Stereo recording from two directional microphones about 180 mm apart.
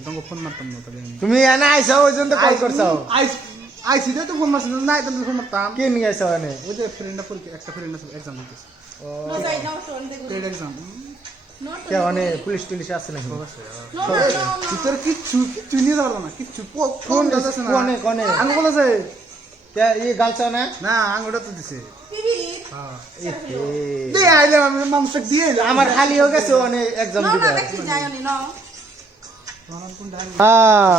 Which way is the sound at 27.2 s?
15° right (ahead or behind).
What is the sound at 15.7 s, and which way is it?
A woman's voice, 15° right (ahead or behind).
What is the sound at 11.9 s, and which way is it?
Speech, centre (ahead or behind).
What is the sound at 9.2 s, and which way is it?
Speech, 25° right (ahead or behind).